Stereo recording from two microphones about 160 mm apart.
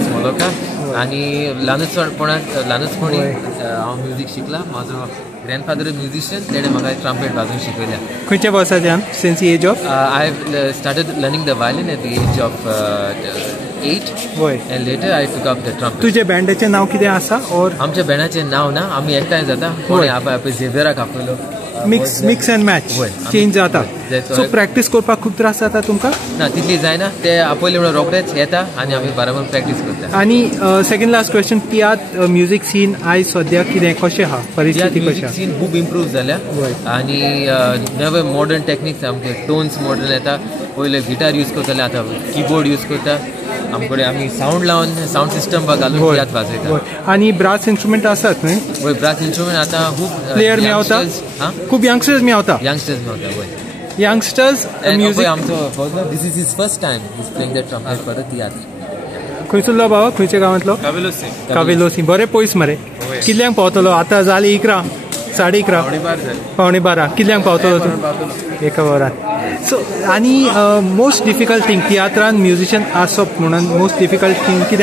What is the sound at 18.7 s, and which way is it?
Speech, 5° right (ahead or behind).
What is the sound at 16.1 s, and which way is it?
Speech, 15° right (ahead or behind).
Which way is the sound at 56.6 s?
25° left (ahead or behind).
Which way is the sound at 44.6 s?
10° right (ahead or behind).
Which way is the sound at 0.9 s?
5° right (ahead or behind).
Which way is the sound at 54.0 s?
5° right (ahead or behind).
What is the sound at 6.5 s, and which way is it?
Speech, 10° right (ahead or behind).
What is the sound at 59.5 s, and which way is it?
Speech, 10° right (ahead or behind).